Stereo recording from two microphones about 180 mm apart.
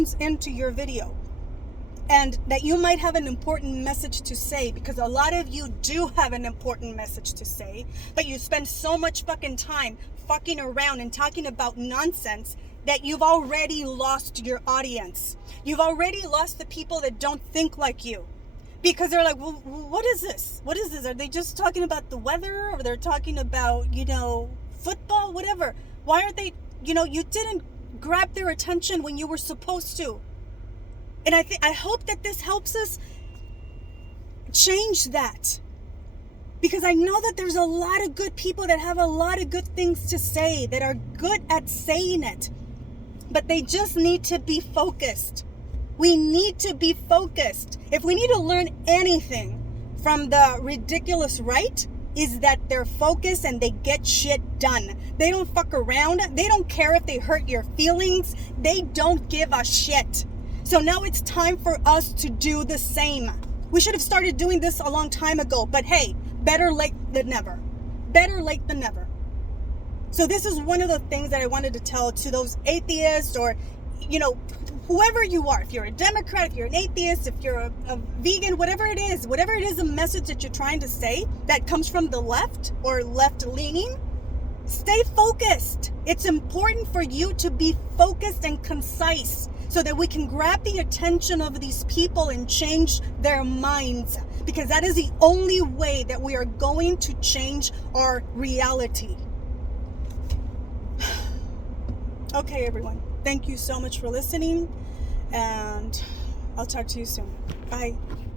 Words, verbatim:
into your video, and that you might have an important message to say, because a lot of you do have an important message to say, but you spend so much fucking time fucking around and talking about nonsense that you've already lost your audience. You've already lost the people that don't think like you, because they're like, well, what is this? What is this? Are they just talking about the weather, or they're talking about, you know, football, whatever? Why aren't they, you know, you didn't grab their attention when you were supposed to. And I think I hope that this helps us change that, because I know that there's a lot of good people that have a lot of good things to say, that are good at saying it, but they just need to be focused. We need to be focused. If we need to learn anything from the ridiculous right, is that they're focused and they get shit done. They don't fuck around. They don't care if they hurt your feelings. They don't give a shit. So now it's time for us to do the same. We should have started doing this a long time ago, but hey, better late than never. Better late than never. So this is one of the things that I wanted to tell to those atheists, or, you know, whoever you are. If you're a Democrat, if you're an atheist, if you're a, a vegan, whatever it is, whatever it is, a message that you're trying to say that comes from the left or left leaning, stay focused. It's important for you to be focused and concise, so that we can grab the attention of these people and change their minds, because that is the only way that we are going to change our reality. Okay, everyone. Thank you so much for listening, and I'll talk to you soon. Bye.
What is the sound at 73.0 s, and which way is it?
Speech, 45° left (ahead or behind).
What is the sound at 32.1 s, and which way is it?
A woman's voice, 50° left (ahead or behind).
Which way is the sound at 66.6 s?
50° left (ahead or behind).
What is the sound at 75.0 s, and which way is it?
Speech, 55° left (ahead or behind).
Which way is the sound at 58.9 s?
55° left (ahead or behind).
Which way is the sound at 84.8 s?
45° left (ahead or behind).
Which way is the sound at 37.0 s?
50° left (ahead or behind).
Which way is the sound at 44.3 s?
50° left (ahead or behind).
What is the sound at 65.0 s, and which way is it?
Speech, 50° left (ahead or behind).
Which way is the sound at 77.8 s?
50° left (ahead or behind).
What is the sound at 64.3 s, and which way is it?
Speech, 45° left (ahead or behind).